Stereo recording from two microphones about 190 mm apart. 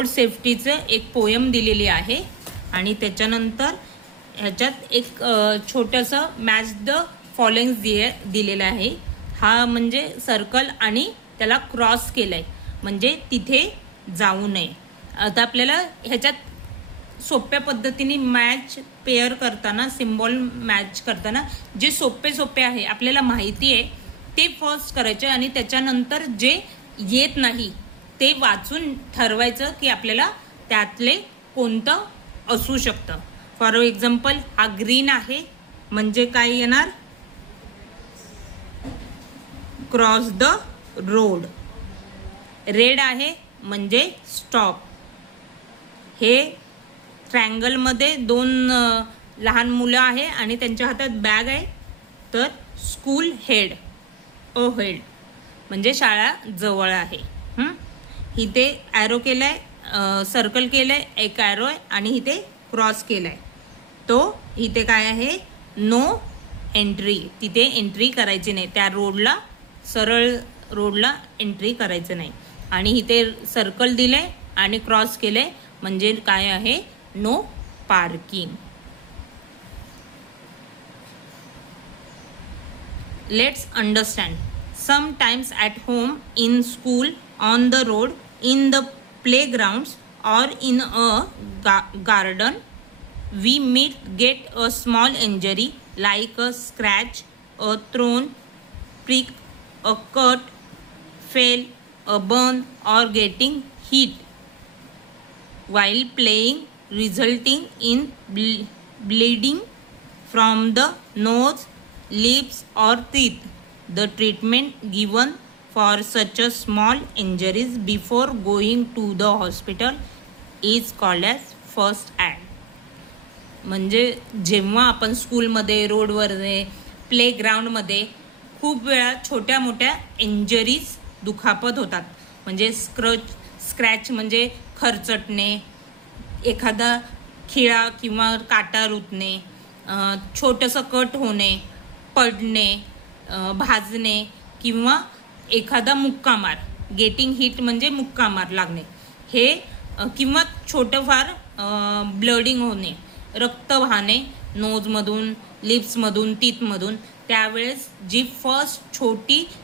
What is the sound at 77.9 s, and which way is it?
A woman's voice, 55° right (ahead or behind).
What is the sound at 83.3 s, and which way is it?
A woman's voice, 65° right (ahead or behind).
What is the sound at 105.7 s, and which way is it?
A woman's voice, 65° right (ahead or behind).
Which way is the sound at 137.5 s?
55° right (ahead or behind).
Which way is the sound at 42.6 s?
65° right (ahead or behind).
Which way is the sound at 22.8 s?
60° right (ahead or behind).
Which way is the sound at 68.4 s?
60° right (ahead or behind).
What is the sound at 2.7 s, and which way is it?
A woman's voice, 65° right (ahead or behind).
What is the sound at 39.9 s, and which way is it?
A woman's voice, 70° right (ahead or behind).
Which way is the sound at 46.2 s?
70° right (ahead or behind).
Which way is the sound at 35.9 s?
70° right (ahead or behind).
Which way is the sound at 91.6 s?
70° right (ahead or behind).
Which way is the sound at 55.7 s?
50° right (ahead or behind).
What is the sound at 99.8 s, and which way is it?
A woman's voice, 65° right (ahead or behind).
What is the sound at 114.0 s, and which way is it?
A woman's voice, 65° right (ahead or behind).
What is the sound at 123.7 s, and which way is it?
A woman's voice, 60° right (ahead or behind).